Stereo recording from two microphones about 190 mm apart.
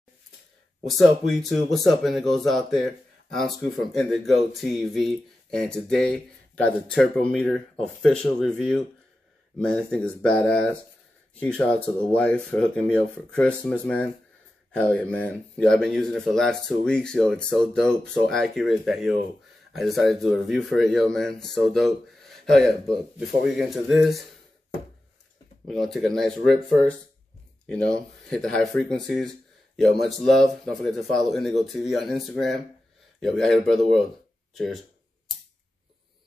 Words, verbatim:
What's up, YouTube? What's up, Indigos out there? I'm Scoop from Indigo T V, and today got the Turbometer official review. Man, this thing is badass. Huge shout out to the wife for hooking me up for Christmas, man. Hell yeah, man. Yo, I've been using it for the last two weeks. Yo, it's so dope, so accurate that, yo, I decided to do a review for it. Yo, man, so dope. Hell yeah, but before we get into this, we're going to take a nice rip first. You know, hit the high frequencies. Yo, much love. Don't forget to follow Indigo T V on Instagram. Yo, we out here to brother world. Cheers.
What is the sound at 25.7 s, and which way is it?
Speech, centre (ahead or behind).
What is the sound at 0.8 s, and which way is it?
Speech, centre (ahead or behind).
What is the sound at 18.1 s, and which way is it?
Speech, centre (ahead or behind).